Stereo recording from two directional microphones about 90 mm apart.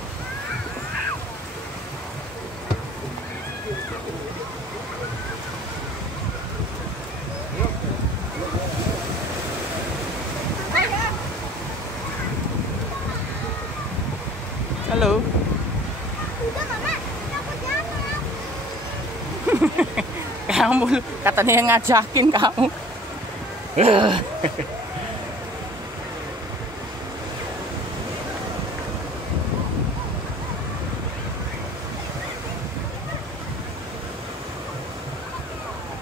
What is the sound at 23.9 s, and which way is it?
Speech, 70° right (ahead or behind).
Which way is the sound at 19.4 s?
20° right (ahead or behind).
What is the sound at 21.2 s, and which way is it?
Speech, 25° right (ahead or behind).